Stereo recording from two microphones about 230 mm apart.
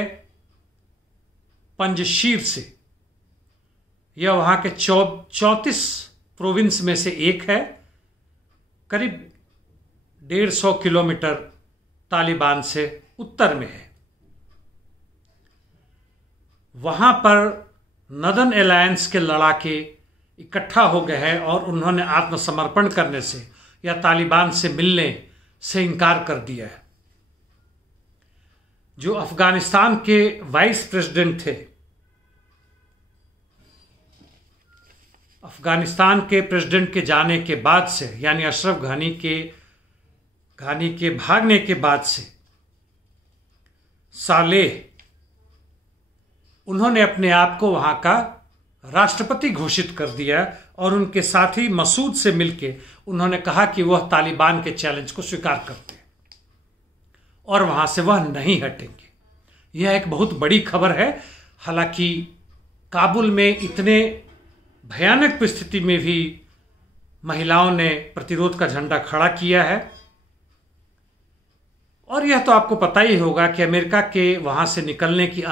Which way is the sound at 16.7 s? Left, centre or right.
Centre.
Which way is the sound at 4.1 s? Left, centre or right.
Centre.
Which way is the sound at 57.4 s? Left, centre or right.
Centre.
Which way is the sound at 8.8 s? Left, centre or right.
Centre.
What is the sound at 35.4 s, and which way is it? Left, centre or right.
A man's voice, centre.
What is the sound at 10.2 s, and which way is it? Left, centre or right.
Speech, centre.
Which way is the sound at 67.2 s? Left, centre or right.
Centre.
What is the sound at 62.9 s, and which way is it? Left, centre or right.
A man's voice, centre.